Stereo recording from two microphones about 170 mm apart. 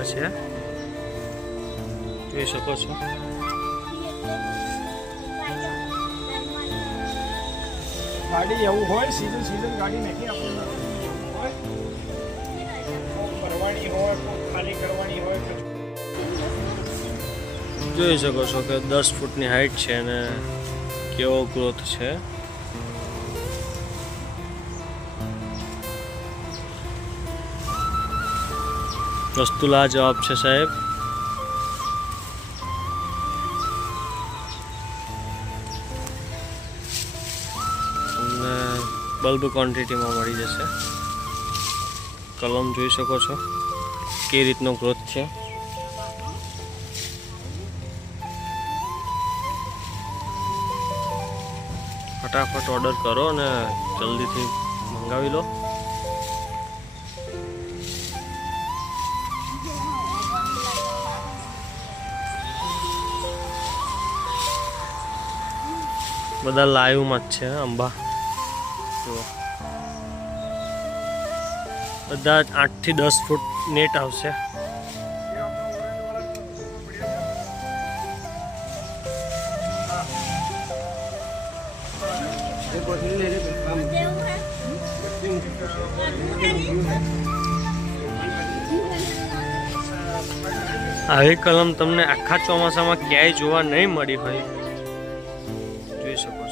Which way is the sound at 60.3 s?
Centre (ahead or behind).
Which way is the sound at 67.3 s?
25° right (ahead or behind).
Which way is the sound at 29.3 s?
Centre (ahead or behind).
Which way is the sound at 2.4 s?
35° right (ahead or behind).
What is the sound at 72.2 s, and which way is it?
Speech, 5° right (ahead or behind).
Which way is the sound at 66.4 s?
10° right (ahead or behind).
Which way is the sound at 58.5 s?
Centre (ahead or behind).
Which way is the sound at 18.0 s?
Centre (ahead or behind).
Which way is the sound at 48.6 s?
Centre (ahead or behind).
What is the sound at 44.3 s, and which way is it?
Speech, 10° right (ahead or behind).